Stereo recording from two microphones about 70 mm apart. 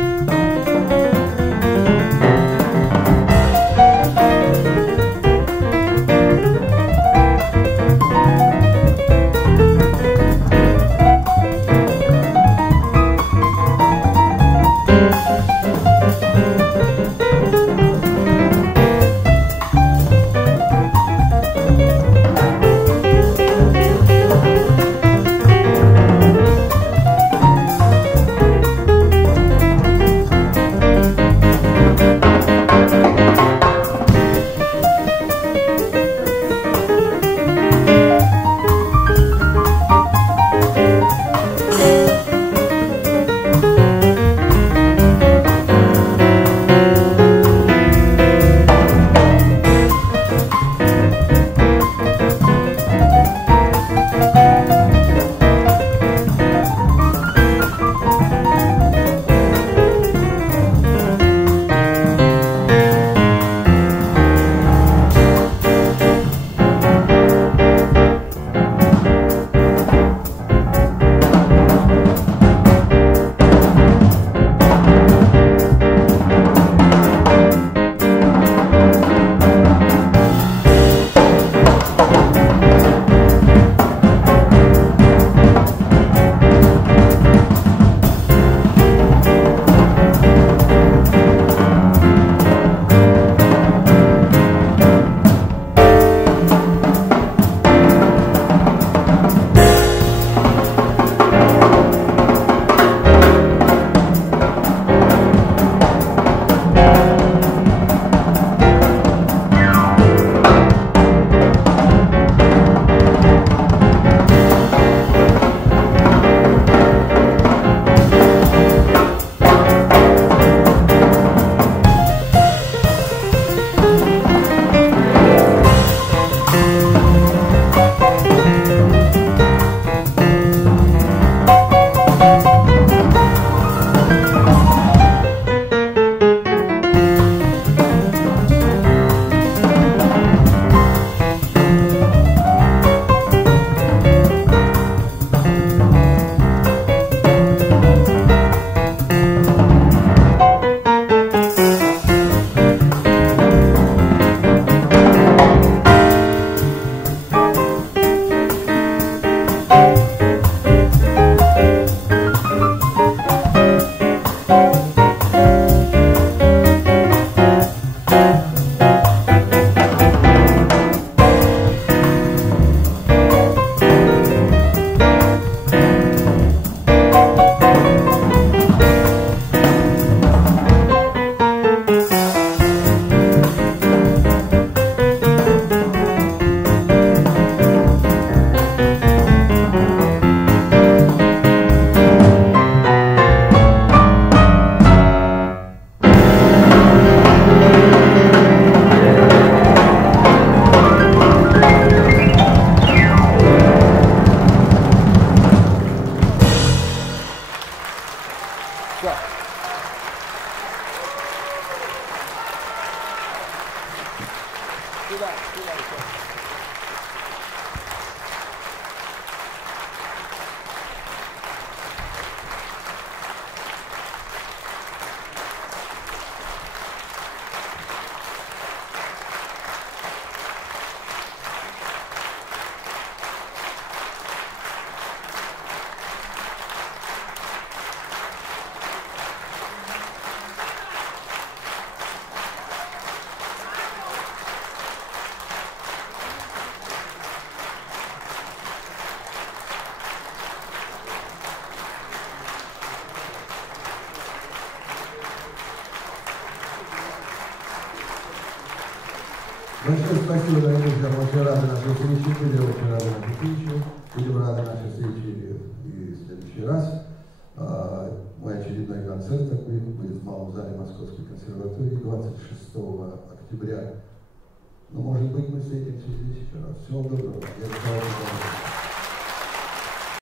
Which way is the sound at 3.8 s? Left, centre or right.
Right.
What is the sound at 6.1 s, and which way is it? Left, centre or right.
Music, right.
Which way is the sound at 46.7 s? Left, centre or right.
Right.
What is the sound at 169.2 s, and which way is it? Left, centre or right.
Music, right.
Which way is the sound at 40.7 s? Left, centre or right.
Right.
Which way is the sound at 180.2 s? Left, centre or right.
Left.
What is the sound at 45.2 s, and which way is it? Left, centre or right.
Music, right.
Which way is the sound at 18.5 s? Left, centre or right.
Right.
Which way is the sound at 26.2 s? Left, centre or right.
Right.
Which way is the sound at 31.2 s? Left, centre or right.
Right.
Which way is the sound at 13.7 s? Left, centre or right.
Right.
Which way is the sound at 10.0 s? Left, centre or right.
Right.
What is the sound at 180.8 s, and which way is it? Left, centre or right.
Music, right.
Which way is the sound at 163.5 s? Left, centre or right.
Right.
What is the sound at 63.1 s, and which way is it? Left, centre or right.
Music, centre.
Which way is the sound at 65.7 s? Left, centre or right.
Right.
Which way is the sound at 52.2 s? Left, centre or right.
Centre.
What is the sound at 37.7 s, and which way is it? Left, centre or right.
Music, right.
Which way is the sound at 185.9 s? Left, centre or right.
Right.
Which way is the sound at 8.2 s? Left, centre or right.
Right.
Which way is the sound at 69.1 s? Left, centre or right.
Right.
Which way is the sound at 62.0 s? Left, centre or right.
Right.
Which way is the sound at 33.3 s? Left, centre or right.
Left.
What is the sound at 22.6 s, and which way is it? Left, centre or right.
Music, right.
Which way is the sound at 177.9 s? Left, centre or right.
Centre.